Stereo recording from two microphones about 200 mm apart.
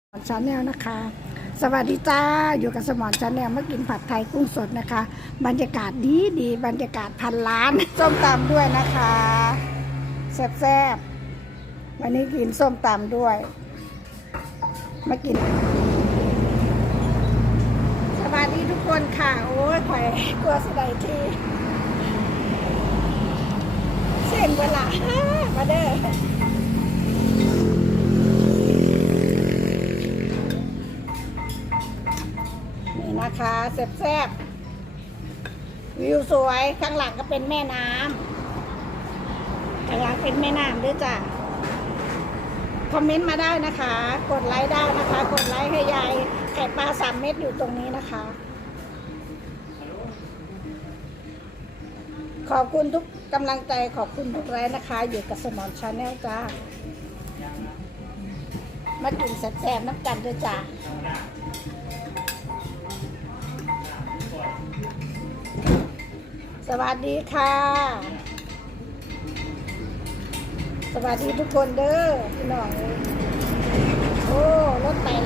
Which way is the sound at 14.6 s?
50° right (ahead or behind).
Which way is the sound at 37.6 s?
Centre (ahead or behind).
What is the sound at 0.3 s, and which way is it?
Speech, 10° left (ahead or behind).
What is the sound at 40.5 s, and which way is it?
A woman's voice, centre (ahead or behind).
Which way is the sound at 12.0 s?
15° left (ahead or behind).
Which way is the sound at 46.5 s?
Centre (ahead or behind).